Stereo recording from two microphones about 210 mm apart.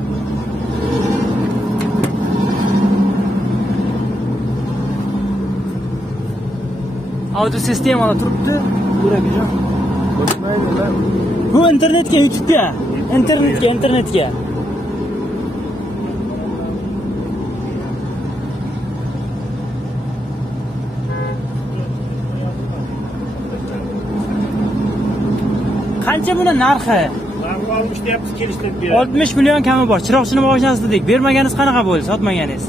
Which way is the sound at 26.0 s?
10° left (ahead or behind).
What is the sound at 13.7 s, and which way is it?
Speech, 25° left (ahead or behind).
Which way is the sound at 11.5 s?
25° left (ahead or behind).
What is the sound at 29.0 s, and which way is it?
Speech, centre (ahead or behind).